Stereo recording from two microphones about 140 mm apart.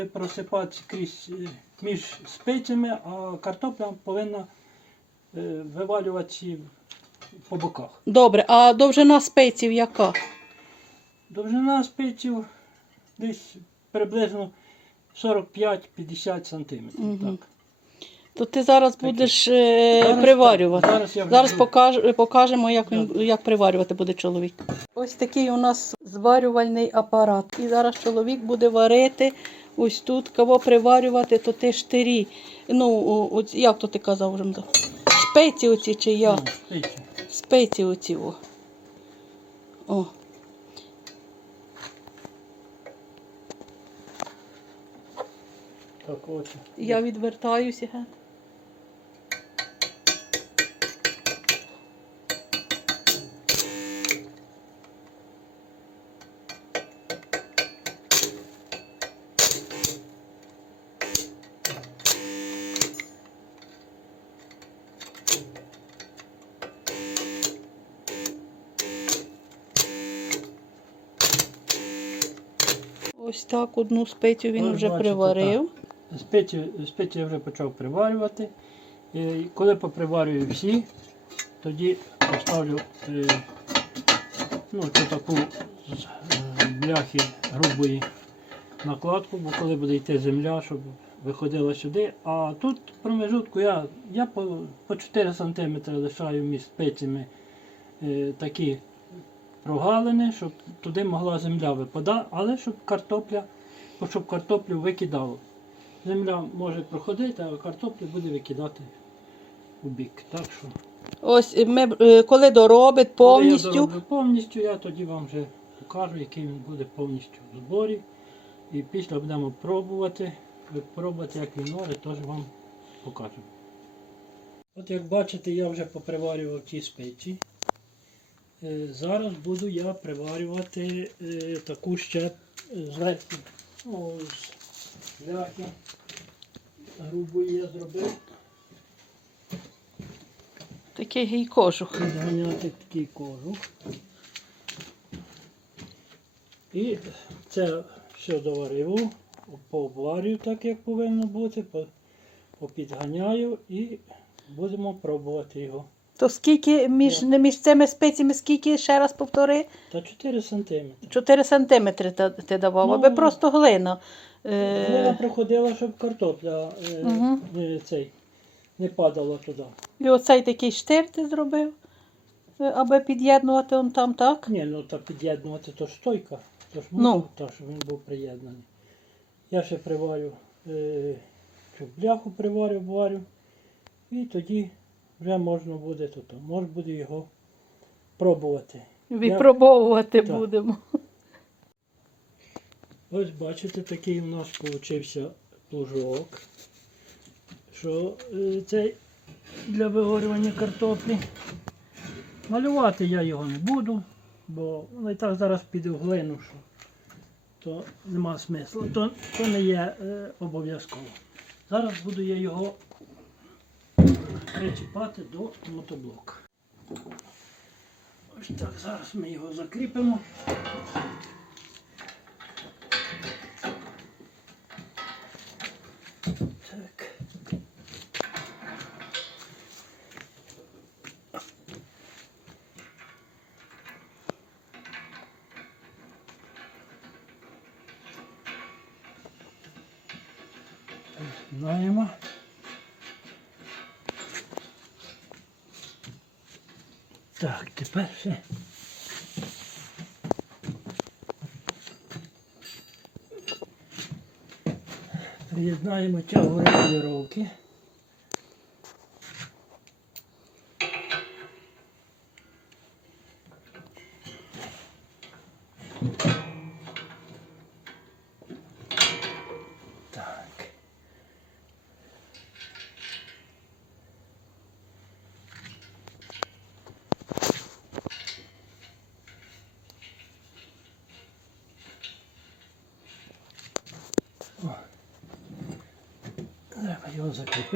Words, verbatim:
просипатися крізь, між спицями, а картопля повинна вивалюватися по боках. Добре, а довжина спиців яка? Довжина спиців десь приблизно сорок п'ять - п'ятдесят сантиметрів. Угу. Так. То ти зараз будеш зараз, приварювати. Зараз, зараз покаж, покажемо, як, він, як приварювати буде чоловік. Ось такий у нас зварювальний апарат. І зараз чоловік буде варити, ось тут, кого приварювати, то ті штирі. Ну, от, як то ти казав вже? Шпиці оці чи як? Спиці. Спиці оці. О. О. Так, от. Я відвертаюся. Ось так, одну спицю він Ось, вже бачите, приварив. Спиці, спиці я вже почав приварювати. І коли поприварюю всі, тоді поставлю ну, цю таку з бляхи грубої накладку, бо коли буде йти земля, щоб виходила сюди. А тут в промежутку я, я по, по чотири сантиметри лишаю між спицями е, такі прогалини, щоб туди могла земля випадати, але щоб картопля, щоб картоплю викидало. Земля може проходити, а картоплю буде викидати у бік. Так що... Ось ми, коли доробить повністю... Коли я дороблю повністю, я тоді вам вже покажу, який він буде повністю в зборі. І після будемо пробувати, пробувати, як він варить, теж вам покажу. От як бачите, я вже поприварював ті спиці. Зараз буду я приварювати е, таку ще зверху, ну, з бляхи грубої я зробив. Такий гей кожух. Зганяти такий кожух. І це все доварив, пообварю так, як повинно бути, попідганяю і будемо пробувати його. То скільки між, між цими спицями, скільки, ще раз повтори? Та чотири сантиметри. чотири сантиметри ти давав, ну, аби просто глина. Глина проходила, щоб картопля угу. е, цей, не падала туди. І оцей такий штир ти зробив, аби під'єднувати он там, так? Ні, ну так під'єднувати, то ж стойка, то ж ну. так, щоб він був приєднаний. Я ще приварю, е, бляху приварю, обварю, і тоді вже можна буде тут, можна буде його пробувати. Випробовувати як... будемо. Ось бачите, такий у нас вийшов плужок, що це для вигорювання картоплі. Малювати я його не буду, бо воно і так зараз піде в глину, що то нема смислу, то, то не є е, обов'язково. Зараз буду я його причіпати до мотоблока. Ось так, зараз ми його закріпимо. Так. Знаємо. Так, тепер все. Приєднаємо тягу регулювання. Треба його закріпити.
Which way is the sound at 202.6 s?
15° left (ahead or behind).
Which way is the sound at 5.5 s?
20° right (ahead or behind).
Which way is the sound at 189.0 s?
10° right (ahead or behind).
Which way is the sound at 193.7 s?
60° left (ahead or behind).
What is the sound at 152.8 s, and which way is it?
Speech, 35° right (ahead or behind).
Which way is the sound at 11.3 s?
20° right (ahead or behind).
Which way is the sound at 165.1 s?
45° right (ahead or behind).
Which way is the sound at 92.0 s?
15° right (ahead or behind).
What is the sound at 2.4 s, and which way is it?
Speech, 20° right (ahead or behind).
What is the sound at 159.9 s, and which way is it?
Speech, 45° right (ahead or behind).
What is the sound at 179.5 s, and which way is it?
Speech, 60° right (ahead or behind).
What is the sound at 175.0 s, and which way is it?
Speech, 40° right (ahead or behind).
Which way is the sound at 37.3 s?
10° right (ahead or behind).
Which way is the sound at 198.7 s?
45° left (ahead or behind).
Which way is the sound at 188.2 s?
30° right (ahead or behind).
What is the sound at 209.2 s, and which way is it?
Speech, centre (ahead or behind).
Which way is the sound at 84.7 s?
Centre (ahead or behind).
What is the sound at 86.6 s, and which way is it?
Music, 30° left (ahead or behind).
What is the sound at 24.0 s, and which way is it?
Speech, centre (ahead or behind).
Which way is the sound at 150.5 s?
30° right (ahead or behind).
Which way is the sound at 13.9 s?
20° right (ahead or behind).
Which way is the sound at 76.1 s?
25° right (ahead or behind).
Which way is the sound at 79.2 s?
30° right (ahead or behind).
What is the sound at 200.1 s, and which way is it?
Speech, 15° left (ahead or behind).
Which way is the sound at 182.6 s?
35° right (ahead or behind).